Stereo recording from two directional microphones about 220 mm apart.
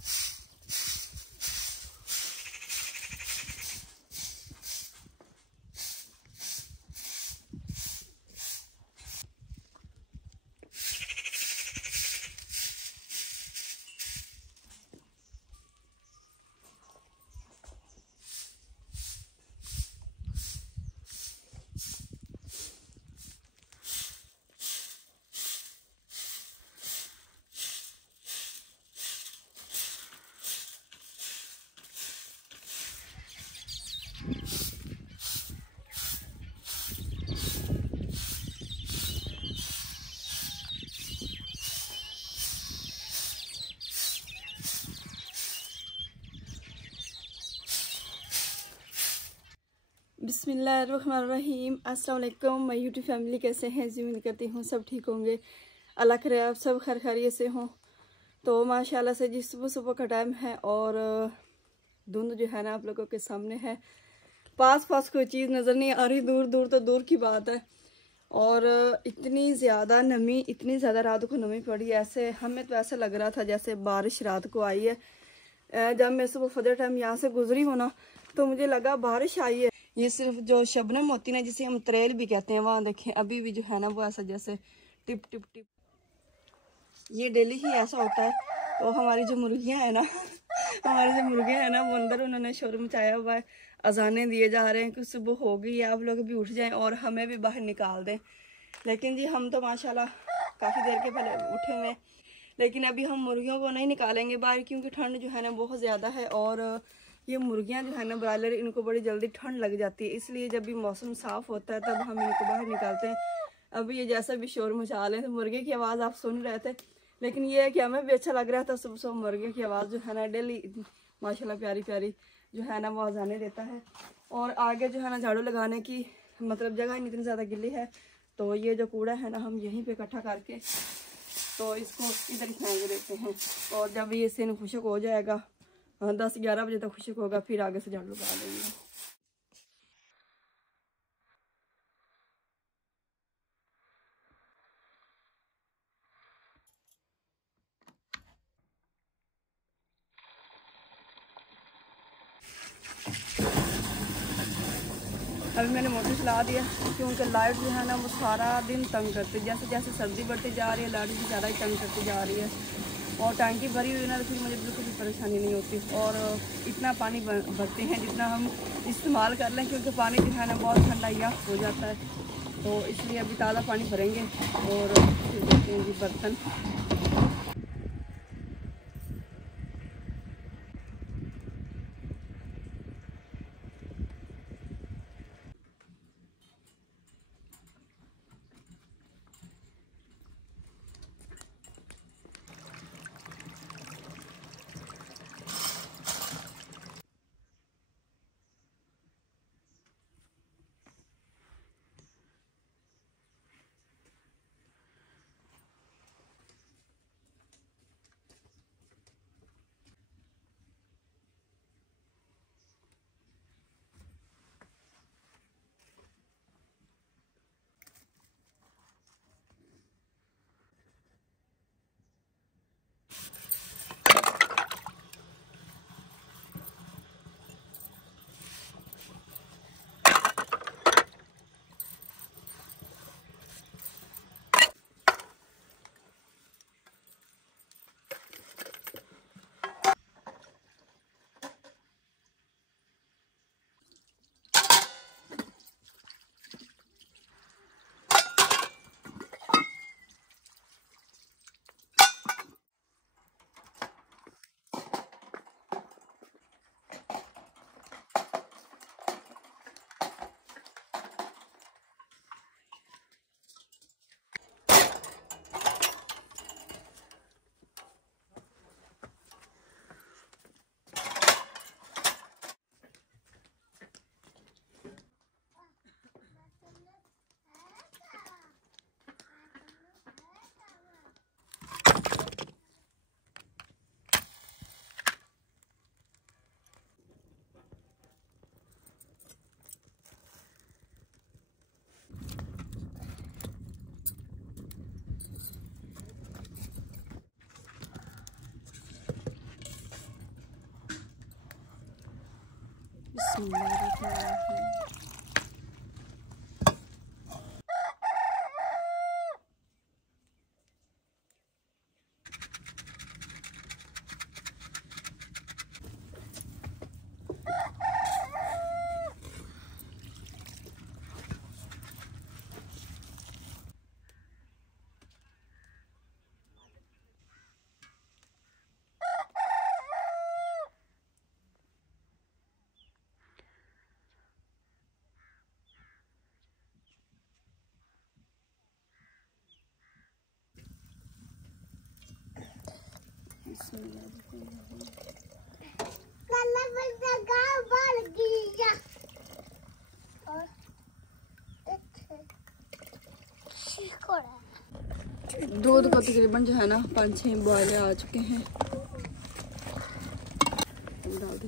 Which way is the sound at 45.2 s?
Centre (ahead or behind).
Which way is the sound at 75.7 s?
10° right (ahead or behind).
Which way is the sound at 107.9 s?
Centre (ahead or behind).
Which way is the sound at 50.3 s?
20° right (ahead or behind).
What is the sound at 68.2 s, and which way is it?
Speech, 50° left (ahead or behind).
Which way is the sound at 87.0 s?
35° right (ahead or behind).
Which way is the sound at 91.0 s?
45° right (ahead or behind).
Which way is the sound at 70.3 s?
Centre (ahead or behind).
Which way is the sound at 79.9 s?
35° right (ahead or behind).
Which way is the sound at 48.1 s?
Centre (ahead or behind).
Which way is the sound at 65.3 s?
Centre (ahead or behind).